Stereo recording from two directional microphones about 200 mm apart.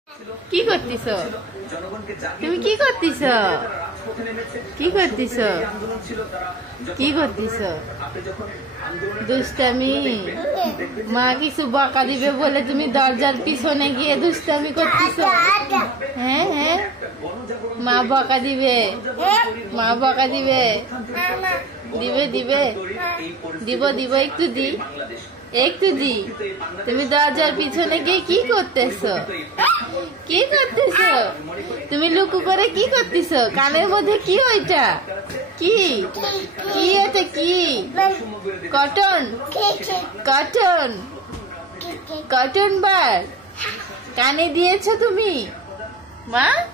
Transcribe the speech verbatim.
কি করতিস তুমি? কি করতিস? কি করতিস? কি করতিস? দুষ্টামি। মা কিছু বকা দিবে বলে তুমি দরজার পিছনে গিয়ে দুষ্টামি করতিস? হ্যাঁ হ্যাঁ, মা বকা দিবে, মা বকা দিবে, দিবে দিবে দিব দিব একটু দি, একটু দি। তুমি দরজার পিছনে গিয়ে কি করতেছ? কি করতেছ তুমি? লুকু করে কি করতেছ? কানের মধ্যে কি ওইটা? কি কি এটা? কি কটন? কটন কটন বার কানে দিয়েছ তুমি মা?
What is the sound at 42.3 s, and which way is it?
A woman's voice, 20° right (ahead or behind).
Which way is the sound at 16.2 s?
20° right (ahead or behind).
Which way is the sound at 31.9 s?
15° right (ahead or behind).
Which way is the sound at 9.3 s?
15° right (ahead or behind).